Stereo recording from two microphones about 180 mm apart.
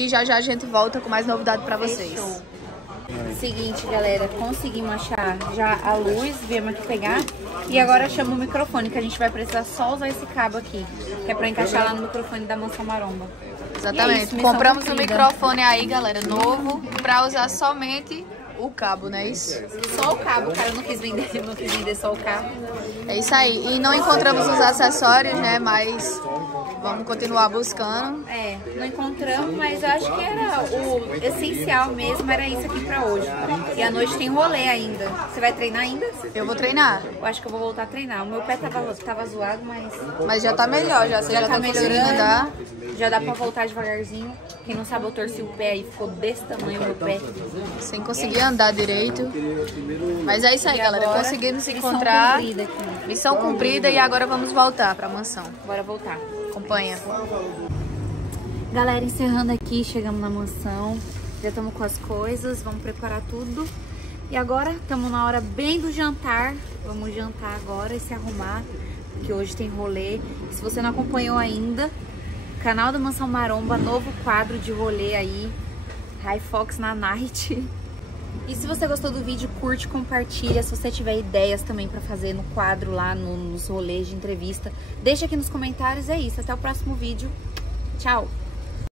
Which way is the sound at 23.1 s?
20° right (ahead or behind).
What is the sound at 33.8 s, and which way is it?
A woman's voice, 5° right (ahead or behind).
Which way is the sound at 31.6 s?
5° right (ahead or behind).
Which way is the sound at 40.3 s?
20° right (ahead or behind).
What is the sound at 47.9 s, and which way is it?
A woman's voice, 15° right (ahead or behind).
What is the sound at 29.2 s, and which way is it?
A woman's voice, 10° right (ahead or behind).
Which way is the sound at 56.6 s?
15° right (ahead or behind).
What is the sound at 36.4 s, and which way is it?
A woman's voice, 20° right (ahead or behind).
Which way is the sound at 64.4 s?
5° right (ahead or behind).